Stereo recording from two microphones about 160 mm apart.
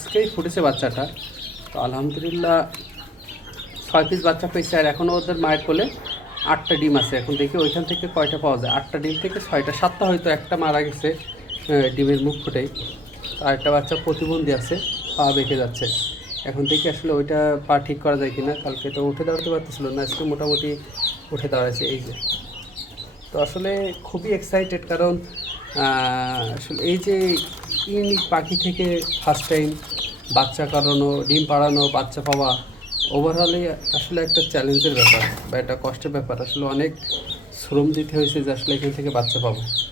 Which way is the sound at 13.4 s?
10° left (ahead or behind).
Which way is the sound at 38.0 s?
10° left (ahead or behind).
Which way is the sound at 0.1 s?
5° left (ahead or behind).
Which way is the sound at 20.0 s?
20° left (ahead or behind).